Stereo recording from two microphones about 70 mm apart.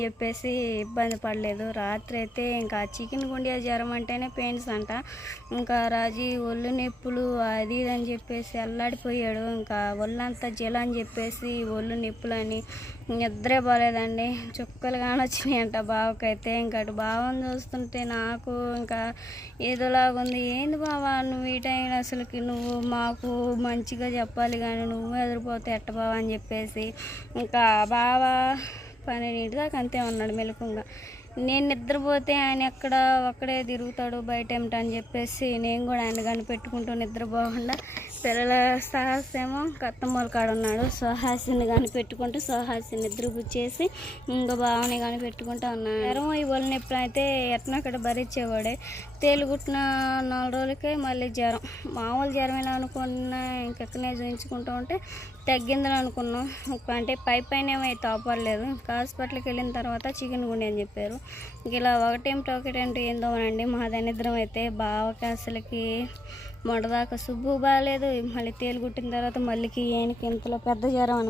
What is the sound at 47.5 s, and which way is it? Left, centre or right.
A woman's voice, left.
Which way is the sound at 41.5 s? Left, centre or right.
Left.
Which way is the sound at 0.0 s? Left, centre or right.
Left.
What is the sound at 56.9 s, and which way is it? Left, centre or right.
A woman's voice, left.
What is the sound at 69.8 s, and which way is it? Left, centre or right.
Speech, left.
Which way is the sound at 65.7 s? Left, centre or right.
Left.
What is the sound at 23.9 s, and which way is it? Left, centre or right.
Speech, left.